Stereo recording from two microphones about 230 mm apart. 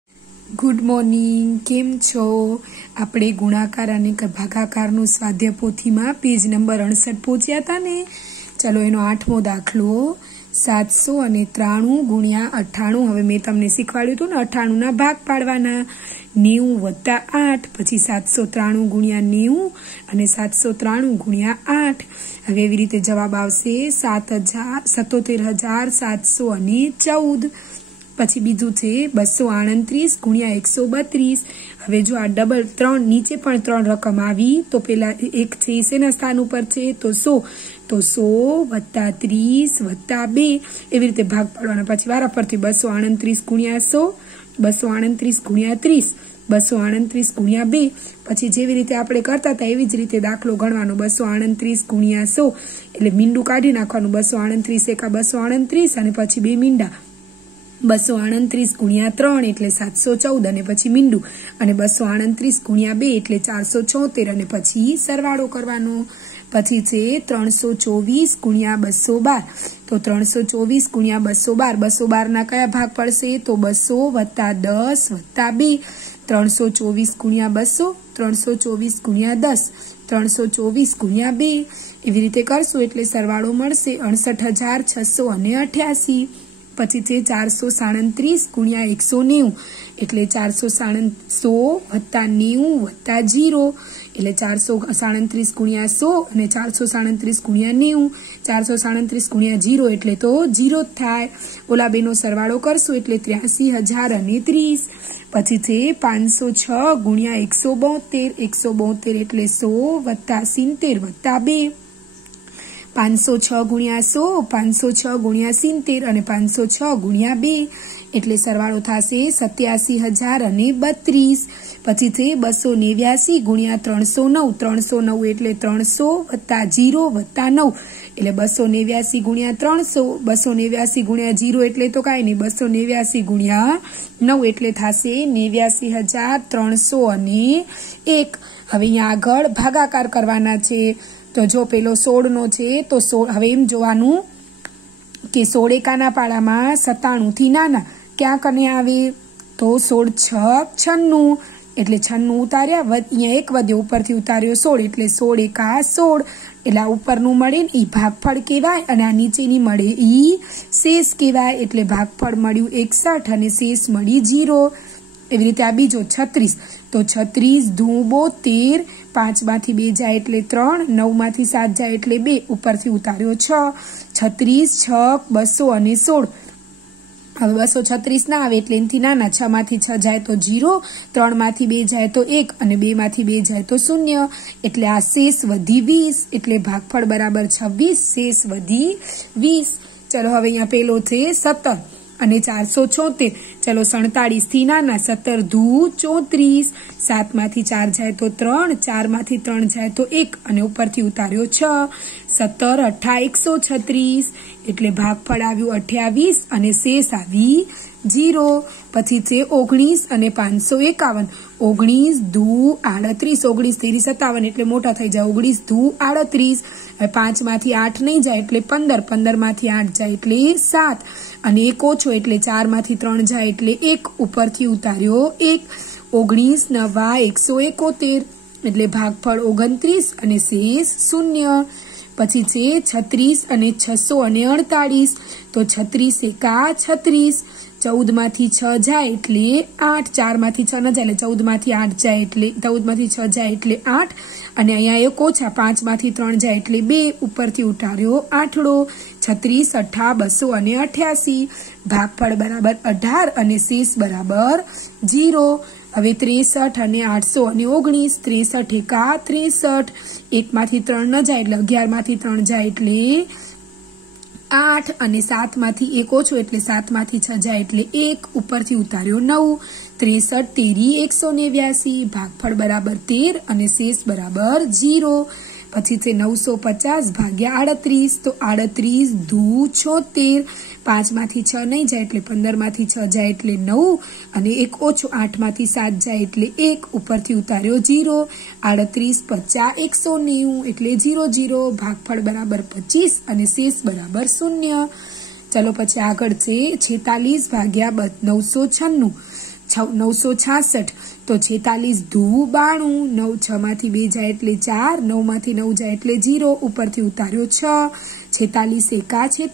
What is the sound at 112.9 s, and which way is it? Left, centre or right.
Speech, centre.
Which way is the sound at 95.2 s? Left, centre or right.
Centre.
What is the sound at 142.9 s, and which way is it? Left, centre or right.
Speech, centre.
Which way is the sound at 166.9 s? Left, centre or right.
Centre.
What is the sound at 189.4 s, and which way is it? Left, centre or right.
Speech, right.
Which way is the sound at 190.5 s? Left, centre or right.
Centre.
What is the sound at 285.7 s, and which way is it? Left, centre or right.
Speech, centre.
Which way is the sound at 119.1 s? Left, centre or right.
Centre.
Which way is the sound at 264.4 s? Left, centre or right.
Centre.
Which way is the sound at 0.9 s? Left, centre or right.
Centre.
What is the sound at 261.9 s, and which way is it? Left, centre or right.
A woman's voice, centre.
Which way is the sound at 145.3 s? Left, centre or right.
Centre.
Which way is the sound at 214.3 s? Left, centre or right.
Centre.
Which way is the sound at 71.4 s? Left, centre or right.
Centre.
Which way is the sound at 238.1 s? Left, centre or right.
Centre.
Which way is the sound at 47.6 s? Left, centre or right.
Centre.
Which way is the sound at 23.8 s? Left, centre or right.
Centre.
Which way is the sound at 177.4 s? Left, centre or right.
Centre.